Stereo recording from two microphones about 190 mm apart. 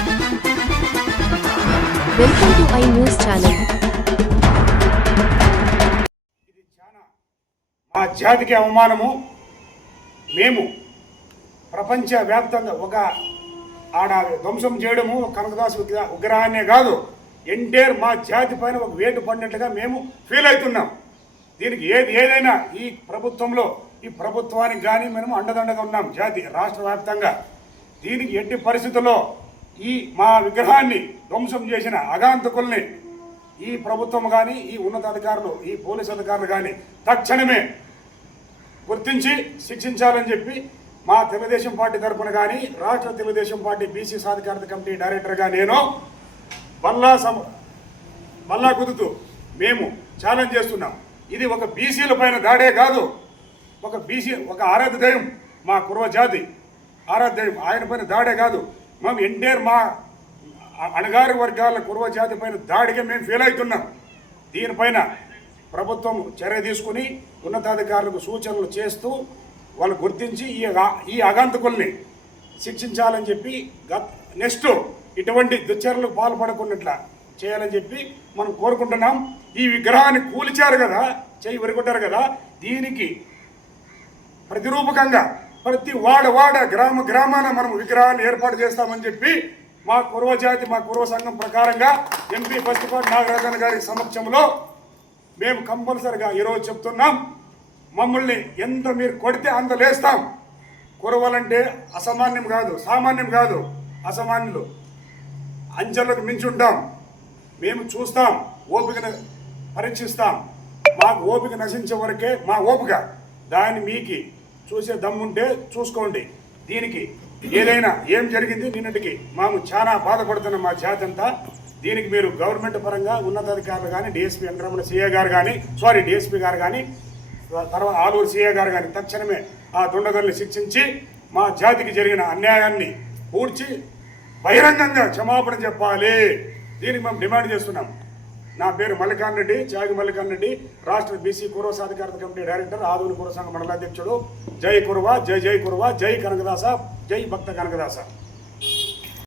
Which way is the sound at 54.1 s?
10° left (ahead or behind).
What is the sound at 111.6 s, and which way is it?
A man's voice, 15° left (ahead or behind).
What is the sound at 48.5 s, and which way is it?
A man's voice, 5° left (ahead or behind).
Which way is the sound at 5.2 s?
15° left (ahead or behind).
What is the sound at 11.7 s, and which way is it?
A man's voice, 5° left (ahead or behind).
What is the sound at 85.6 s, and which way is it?
A man's voice, 5° left (ahead or behind).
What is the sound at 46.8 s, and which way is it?
A man's voice, 10° left (ahead or behind).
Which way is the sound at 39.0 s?
10° left (ahead or behind).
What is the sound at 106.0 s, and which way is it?
A man's voice, 10° left (ahead or behind).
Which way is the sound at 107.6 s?
15° left (ahead or behind).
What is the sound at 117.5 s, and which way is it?
A man's voice, 10° left (ahead or behind).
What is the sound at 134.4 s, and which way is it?
A man's voice, 10° left (ahead or behind).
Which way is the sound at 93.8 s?
10° left (ahead or behind).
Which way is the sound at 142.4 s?
5° left (ahead or behind).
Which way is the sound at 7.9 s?
5° left (ahead or behind).